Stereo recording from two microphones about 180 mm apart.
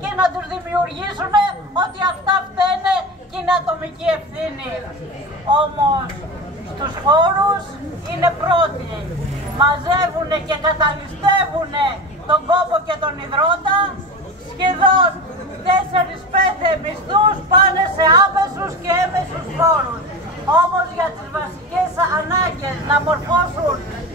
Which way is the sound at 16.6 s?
25° right (ahead or behind).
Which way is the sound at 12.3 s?
25° right (ahead or behind).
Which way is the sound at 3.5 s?
5° right (ahead or behind).